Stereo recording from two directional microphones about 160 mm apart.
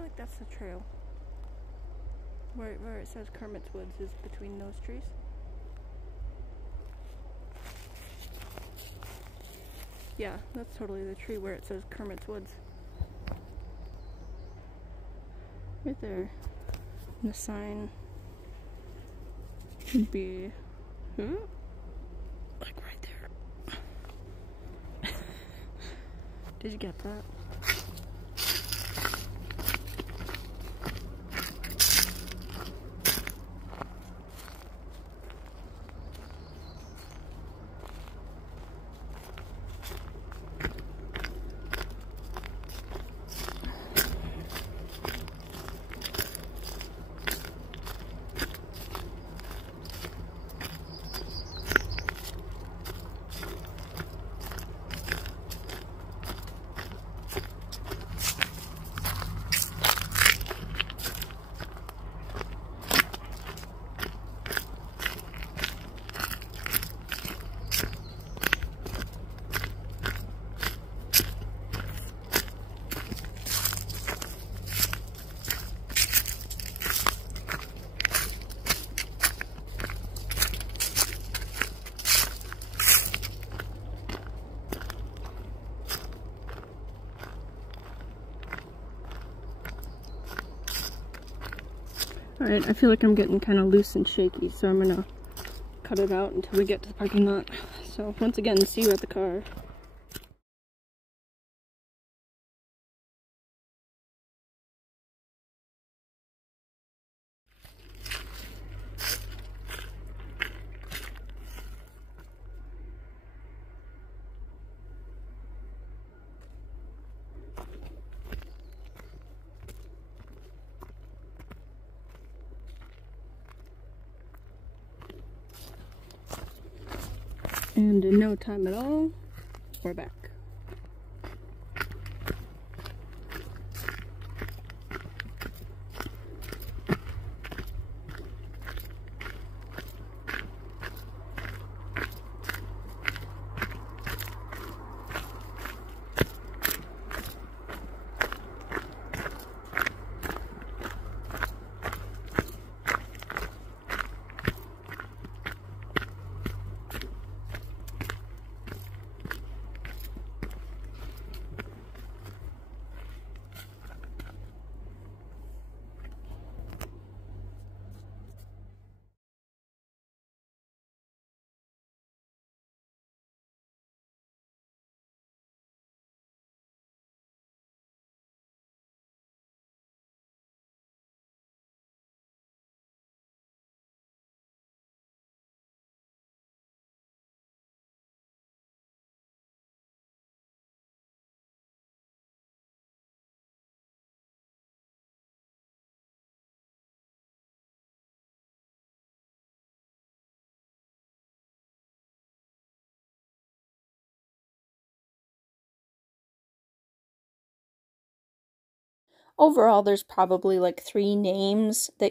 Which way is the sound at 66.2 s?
5° left (ahead or behind).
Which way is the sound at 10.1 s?
Centre (ahead or behind).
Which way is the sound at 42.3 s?
5° right (ahead or behind).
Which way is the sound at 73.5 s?
10° left (ahead or behind).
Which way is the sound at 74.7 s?
Centre (ahead or behind).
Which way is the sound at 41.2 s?
10° right (ahead or behind).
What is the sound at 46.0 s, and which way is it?
Biting, 10° right (ahead or behind).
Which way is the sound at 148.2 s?
10° right (ahead or behind).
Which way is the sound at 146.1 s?
5° right (ahead or behind).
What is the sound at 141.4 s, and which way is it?
Biting, centre (ahead or behind).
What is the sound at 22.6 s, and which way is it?
Whispering, 15° left (ahead or behind).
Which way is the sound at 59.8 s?
25° left (ahead or behind).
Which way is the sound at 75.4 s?
10° left (ahead or behind).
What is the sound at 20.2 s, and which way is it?
Speech, 10° left (ahead or behind).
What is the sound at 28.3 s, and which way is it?
Crushing, centre (ahead or behind).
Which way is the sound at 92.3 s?
20° left (ahead or behind).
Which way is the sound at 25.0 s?
10° left (ahead or behind).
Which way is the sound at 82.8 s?
15° left (ahead or behind).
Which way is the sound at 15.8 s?
10° left (ahead or behind).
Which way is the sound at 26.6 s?
10° left (ahead or behind).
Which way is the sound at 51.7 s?
15° right (ahead or behind).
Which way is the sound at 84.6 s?
Centre (ahead or behind).